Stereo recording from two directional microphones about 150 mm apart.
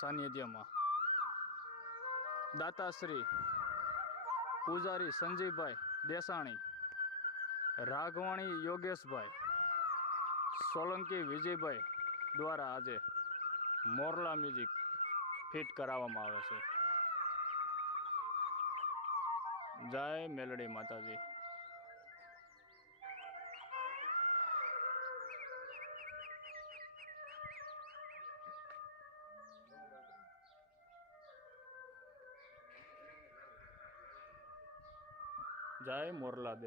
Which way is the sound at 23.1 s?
50° right (ahead or behind).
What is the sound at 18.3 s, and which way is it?
Theremin, 45° left (ahead or behind).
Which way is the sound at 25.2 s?
70° right (ahead or behind).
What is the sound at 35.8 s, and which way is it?
Speech, 15° right (ahead or behind).